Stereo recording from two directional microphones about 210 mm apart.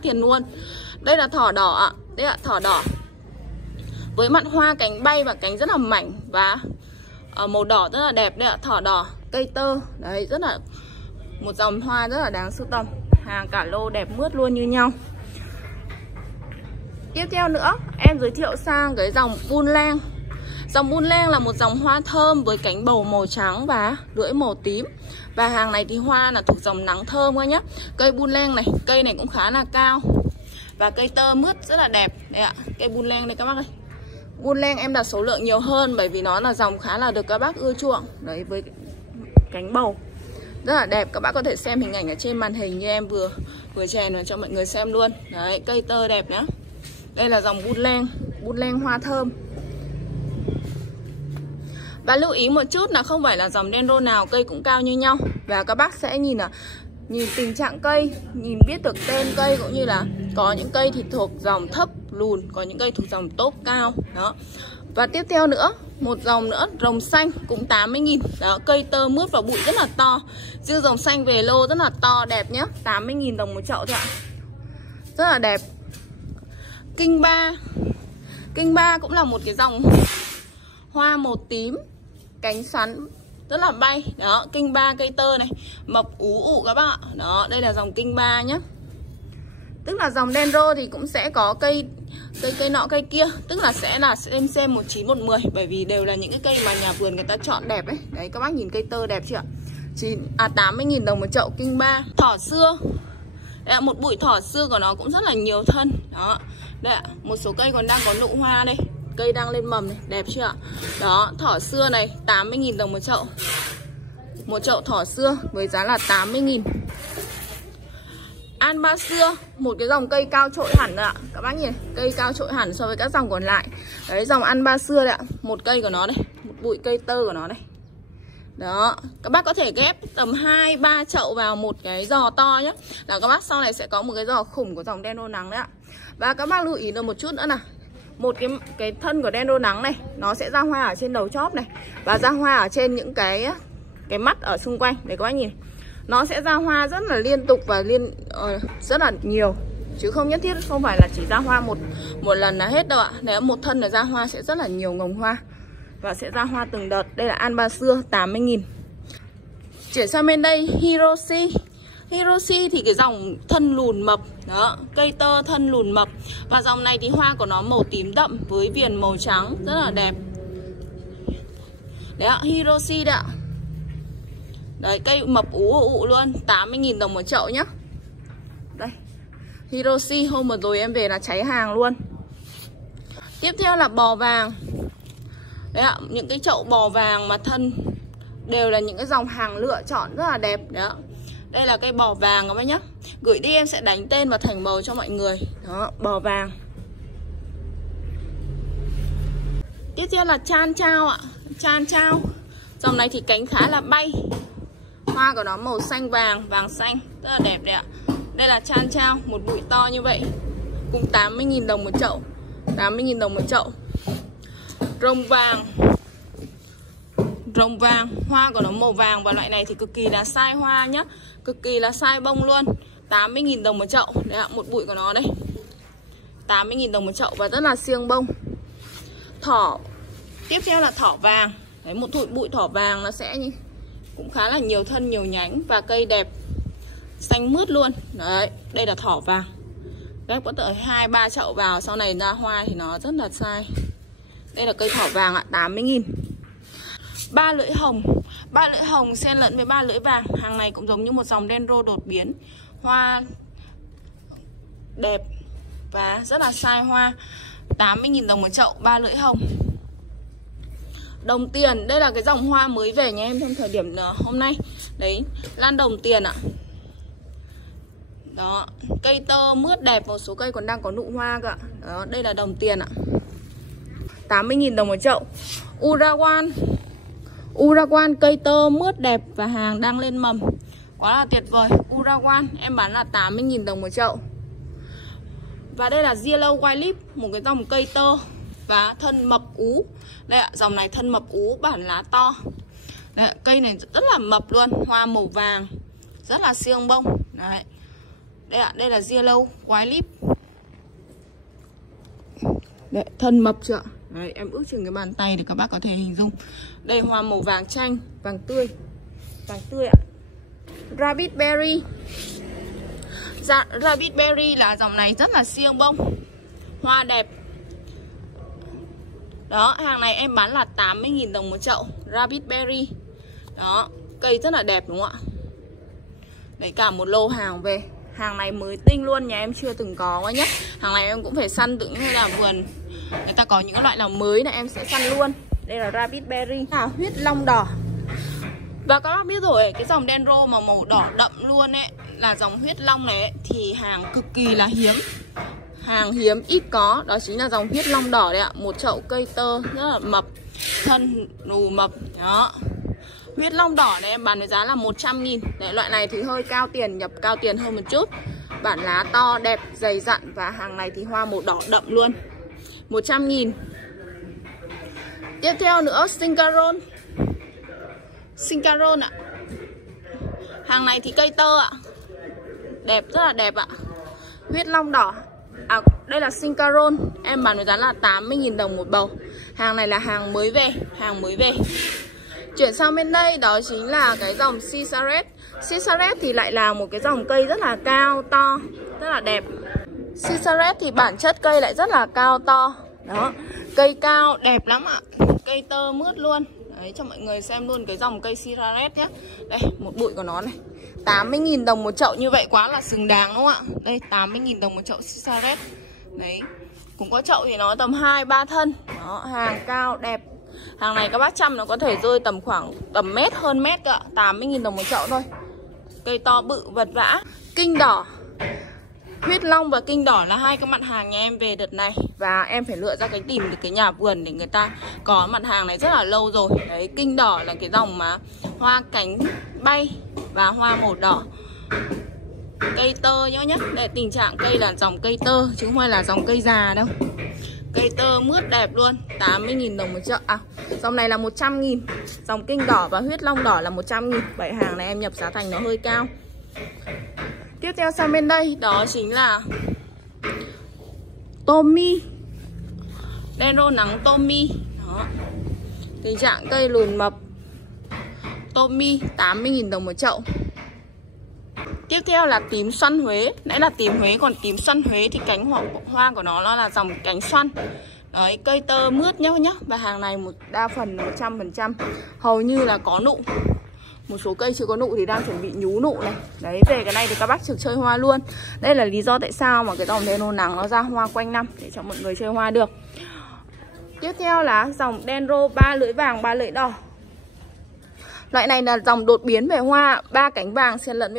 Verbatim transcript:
tiền luôn. Đây là thỏ đỏ ạ. Đây ạ, thỏ đỏ với mặt hoa cánh bay và cánh rất là mảnh và uh, màu đỏ rất là đẹp. Đây ạ, thỏ đỏ cây tơ. Đấy, rất là một dòng hoa rất là đáng sưu tầm. Hàng cả lô đẹp mướt luôn như nhau. Tiếp theo nữa, em giới thiệu sang cái dòng Bun Lang. Dòng Bun Lang là một dòng hoa thơm với cánh bầu màu trắng và lưỡi màu tím. Và hàng này thì hoa là thuộc dòng nắng thơm các nhá. Cây Bun Lang này, cây này cũng khá là cao. Và cây tơ mướt rất là đẹp. Đây ạ, cây Bun Lang đây các bác ơi. Bun Lang em đặt số lượng nhiều hơn bởi vì nó là dòng khá là được các bác ưa chuộng. Đấy, với cánh bầu rất là đẹp. Các bác có thể xem hình ảnh ở trên màn hình như em vừa vừa chèn vào cho mọi người xem luôn. Đấy, cây tơ đẹp nhá. Đây là dòng Bun Lang, Bun Lang hoa thơm. Và lưu ý một chút là không phải là dòng dendron nào cây cũng cao như nhau. Và các bác sẽ nhìn là nhìn tình trạng cây, nhìn biết được tên cây, cũng như là có những cây thì thuộc dòng thấp lùn, có những cây thuộc dòng tốt cao. Đó. Và tiếp theo nữa, một dòng nữa, rồng xanh cũng tám mươi nghìn. Đó, cây tơ mướt và bụi rất là to. Riêng rồng xanh về lô rất là to đẹp nhá, tám mươi nghìn đồng một chậu thôi ạ. Rất là đẹp. Kinh Ba. Kinh Ba cũng là một cái dòng hoa màu tím, cánh xoắn rất là bay. Đó, Kinh Ba cây tơ này, mọc ú ụ các bác ạ. Đó, đây là dòng Kinh Ba nhá. Tức là dòng dendron thì cũng sẽ có cây cây cây nọ cây kia, tức là sẽ là xem xem một chín một mười, bởi vì đều là những cái cây mà nhà vườn người ta chọn đẹp ấy. Đấy, các bác nhìn cây tơ đẹp chưa ạ? chín à tám mươi nghìn đồng một chậu Kinh Ba. Thỏ xưa. Đây ạ, một bụi thỏ xưa của nó cũng rất là nhiều thân. Đó. Đây ạ, một số cây còn đang có nụ hoa đây. Cây đang lên mầm này, đẹp chưa ạ? Đó, thỏ xưa này tám mươi nghìn đồng một chậu. Một chậu thỏ xưa với giá là tám mươi nghìn. An Ba Xưa, một cái dòng cây cao trội hẳn rồi ạ. Các bác nhìn, cây cao trội hẳn so với các dòng còn lại. Đấy, dòng An Ba Xưa đấy ạ. Một cây của nó đây, một bụi cây tơ của nó đây. Đó, các bác có thể ghép tầm hai ba chậu vào một cái giò to nhé. Là các bác sau này sẽ có một cái giò khủng của dòng dendron nắng đấy ạ. Và các bác lưu ý được một chút nữa nào. Một cái cái thân của dendron nắng này, nó sẽ ra hoa ở trên đầu chóp này. Và ra hoa ở trên những cái cái mắt ở xung quanh. Để các bác nhìn. Nó sẽ ra hoa rất là liên tục và liên uh, rất là nhiều, chứ không nhất thiết không phải là chỉ ra hoa một một lần là hết đâu ạ. Nếu một thân là ra hoa sẽ rất là nhiều ngồng hoa và sẽ ra hoa từng đợt. Đây là An Ba Xưa tám mươi nghìn. Chuyển sang bên đây Hiroshi. Hiroshi thì cái dòng thân lùn mập. Đó, cây tơ thân lùn mập. Và dòng này thì hoa của nó màu tím đậm với viền màu trắng, rất là đẹp. Đấy ạ, Hiroshi đấy ạ. Đấy, cây mập ú ụ luôn, tám mươi nghìn đồng một chậu nhá. Đây, Hiroshi hôm vừa rồi em về là cháy hàng luôn. Tiếp theo là bò vàng. Đấy ạ, những cái chậu bò vàng mà thân đều là những cái dòng hàng lựa chọn rất là đẹp. Đó, đây là cây bò vàng các bác nhá. Gửi đi em sẽ đánh tên và thành màu cho mọi người. Đó, bò vàng. Tiếp theo là Chan Chao ạ. Chan Chao, dòng này thì cánh khá là bay. Hoa của nó màu xanh vàng, vàng xanh, rất là đẹp đấy ạ. Đây là Chan Chao, một bụi to như vậy. Cũng tám mươi nghìn đồng một chậu. tám mươi nghìn đồng một chậu. Rồng vàng. Rồng vàng, hoa của nó màu vàng. Và loại này thì cực kỳ là sai hoa nhá. Cực kỳ là sai bông luôn. tám mươi nghìn đồng một chậu. Đấy ạ, một bụi của nó đây. tám mươi nghìn đồng một chậu và rất là siêng bông. Thỏ. Tiếp theo là thỏ vàng. Đấy, một bụi bụi thỏ vàng nó sẽ như cũng khá là nhiều thân, nhiều nhánh và cây đẹp, xanh mướt luôn. Đấy, đây là thỏ vàng. Ghép có tới hai ba chậu vào, sau này ra hoa thì nó rất là sai. Đây là cây thỏ vàng ạ, tám mươi nghìn. Ba lưỡi hồng. Ba lưỡi hồng xen lẫn với ba lưỡi vàng. Hàng này cũng giống như một dòng dendron đột biến. Hoa Đẹp và rất là sai hoa. Tám mươi nghìn đồng một chậu, ba lưỡi hồng. Đồng tiền, đây là cái dòng hoa mới về nhà em trong thời điểm hôm nay. Đấy, lan đồng tiền ạ. Đó, cây tơ mướt đẹp, một số cây còn đang có nụ hoa cơ ạ. Đó, đây là đồng tiền ạ. tám mươi nghìn đồng một chậu. Urawan. Urawan cây tơ mướt đẹp và hàng đang lên mầm. Quá là tuyệt vời. Urawan em bán là tám mươi nghìn đồng một chậu. Và đây là Yellow White Lip, một cái dòng cây tơ và thân mập ú. Đây ạ, dòng này thân mập ú, bản lá to. Đấy, cây này rất là mập luôn, hoa màu vàng, rất là siêng bông. Đấy. Đây ạ, đây là Yellow White Lip. Đấy, thân mập chưa? Đấy, em ước chừng cái bàn tay để các bác có thể hình dung. Đây hoa màu vàng chanh, vàng tươi. Vàng tươi ạ. Rabbit Berry. Dạ, Rabbit Berry là dòng này rất là siêng bông, hoa đẹp. Đó, hàng này em bán là tám mươi nghìn đồng một chậu. Rabbit Berry. Đó, cây rất là đẹp đúng không ạ? Đấy, cả một lô hàng về. Hàng này mới tinh luôn, nhà em chưa từng có nhé. Hàng này em cũng phải săn tự như là vườn người ta có những loại nào mới là em sẽ săn luôn. Đây là Rabbit Berry. À, huyết long đỏ. Và các bác biết rồi, cái dòng dendro mà màu đỏ đậm luôn ấy, là dòng huyết long này ấy, thì hàng cực kỳ là hiếm. Hàng hiếm ít có, đó chính là dòng huyết long đỏ đấy ạ. Một chậu cây tơ rất là mập, thân nù mập. Đó, huyết long đỏ này em bán với giá là một trăm nghìn. Đấy, loại này thì hơi cao tiền, nhập cao tiền hơn một chút. Bản lá to, đẹp, dày dặn. Và hàng này thì hoa màu đỏ đậm luôn. Một trăm nghìn. Tiếp theo nữa, Sincaron. Sincaron ạ. Hàng này thì cây tơ ạ. Đẹp, rất là đẹp ạ. Huyết long đỏ. À, đây là Sincaron. Em bán với giá là tám mươi nghìn đồng một bầu. Hàng này là hàng mới về. Hàng mới về. Chuyển sang bên đây, đó chính là cái dòng Cisaret. Cisaret thì lại là một cái dòng cây rất là cao, to, rất là đẹp. Cisaret thì bản chất cây lại rất là cao, to. Đó, cây cao, đẹp lắm ạ. Cây tơ mướt luôn. Đấy, cho mọi người xem luôn cái dòng cây Cisaret nhé. Đây, một bụi của nó này. tám mươi nghìn đồng một chậu, như vậy quá là xứng đáng đúng không ạ? Đây, tám mươi nghìn đồng một chậu Cisaret. Đấy, cũng có chậu thì nó tầm hai ba thân. Đó, hàng cao, đẹp. Hàng này các bác chăm nó có thể rơi tầm khoảng tầm mét, hơn mét cơ ạ. tám mươi nghìn đồng một chậu thôi. Cây to bự vật vã. Kinh đỏ. Huyết long và kinh đỏ là hai cái mặt hàng nhà em về đợt này. Và em phải lựa ra cái tìm được cái nhà vườn để người ta có mặt hàng này rất là lâu rồi. Đấy, kinh đỏ là cái dòng mà hoa cánh bay và hoa màu đỏ. Cây tơ nhá nhá. Để tình trạng cây là dòng cây tơ chứ không phải là dòng cây già đâu. Cây tơ mướt đẹp luôn. Tám mươi nghìn đồng một chậu. À, dòng này là một trăm nghìn. Dòng kinh đỏ và huyết long đỏ là một trăm nghìn. Vậy hàng này em nhập giá thành nó hơi cao. Tiếp theo sang bên đây, đó chính là Tommy. Dendro nắng Tommy. Đó, tình trạng cây lùn mập. Tommy tám mươi nghìn đồng một chậu. Tiếp theo là tím xoăn Huế. Nãy là tím Huế, còn tím xoăn Huế thì cánh hoa, hoa của nó, nó là dòng cánh xoăn. Đấy, cây tơ mướt nhau nhá. Và hàng này một đa phần một trăm phần trăm hầu như là có nụ. Một số cây chưa có nụ thì đang chuẩn bị nhú nụ này. Đấy, về cái này thì các bác trực chơi hoa luôn. Đây là lý do tại sao mà cái dòng dendro nắng nó ra hoa quanh năm, để cho mọi người chơi hoa được. Tiếp theo là dòng dendro ba lưỡi vàng, ba lưỡi đỏ. Loại này là dòng đột biến về hoa, ba cánh vàng xen lẫn với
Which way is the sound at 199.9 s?
30° left (ahead or behind).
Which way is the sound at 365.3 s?
20° left (ahead or behind).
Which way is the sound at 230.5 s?
35° left (ahead or behind).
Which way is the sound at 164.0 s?
25° left (ahead or behind).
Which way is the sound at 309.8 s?
10° left (ahead or behind).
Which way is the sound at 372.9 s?
25° left (ahead or behind).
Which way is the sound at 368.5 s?
35° left (ahead or behind).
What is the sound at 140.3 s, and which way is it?
A woman's voice, 10° left (ahead or behind).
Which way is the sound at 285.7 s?
25° left (ahead or behind).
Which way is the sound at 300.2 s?
35° right (ahead or behind).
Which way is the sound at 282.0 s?
25° left (ahead or behind).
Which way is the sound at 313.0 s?
20° left (ahead or behind).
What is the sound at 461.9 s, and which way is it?
A woman's voice, 30° left (ahead or behind).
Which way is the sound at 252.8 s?
30° left (ahead or behind).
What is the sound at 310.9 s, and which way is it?
Speech, 15° left (ahead or behind).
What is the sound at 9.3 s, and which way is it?
A woman's voice, 10° left (ahead or behind).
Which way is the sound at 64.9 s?
15° left (ahead or behind).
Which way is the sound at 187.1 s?
25° left (ahead or behind).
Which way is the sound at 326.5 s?
25° left (ahead or behind).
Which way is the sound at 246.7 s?
20° left (ahead or behind).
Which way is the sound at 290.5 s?
30° left (ahead or behind).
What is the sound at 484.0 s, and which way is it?
Speech, 15° left (ahead or behind).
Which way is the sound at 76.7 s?
25° left (ahead or behind).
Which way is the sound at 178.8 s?
10° left (ahead or behind).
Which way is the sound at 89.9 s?
10° left (ahead or behind).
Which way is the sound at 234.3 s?
30° left (ahead or behind).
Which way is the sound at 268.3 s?
30° left (ahead or behind).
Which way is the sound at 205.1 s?
15° left (ahead or behind).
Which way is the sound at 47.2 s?
30° left (ahead or behind).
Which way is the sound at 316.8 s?
25° left (ahead or behind).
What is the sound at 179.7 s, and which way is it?
A woman's voice, 20° left (ahead or behind).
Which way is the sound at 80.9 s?
30° left (ahead or behind).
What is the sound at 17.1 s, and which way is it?
A woman's voice, 10° left (ahead or behind).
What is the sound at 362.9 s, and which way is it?
A woman's voice, 25° left (ahead or behind).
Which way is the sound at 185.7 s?
25° left (ahead or behind).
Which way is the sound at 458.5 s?
25° left (ahead or behind).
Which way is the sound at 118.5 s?
25° left (ahead or behind).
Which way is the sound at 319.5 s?
30° left (ahead or behind).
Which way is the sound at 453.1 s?
25° left (ahead or behind).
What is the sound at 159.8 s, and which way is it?
A woman's voice, 20° left (ahead or behind).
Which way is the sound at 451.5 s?
15° left (ahead or behind).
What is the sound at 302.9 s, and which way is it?
A woman's voice, 30° left (ahead or behind).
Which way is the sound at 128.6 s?
20° left (ahead or behind).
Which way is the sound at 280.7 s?
30° left (ahead or behind).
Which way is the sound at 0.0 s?
25° left (ahead or behind).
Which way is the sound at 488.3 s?
15° left (ahead or behind).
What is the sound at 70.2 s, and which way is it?
A woman's voice, 30° left (ahead or behind).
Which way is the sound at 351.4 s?
30° left (ahead or behind).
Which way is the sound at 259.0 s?
30° left (ahead or behind).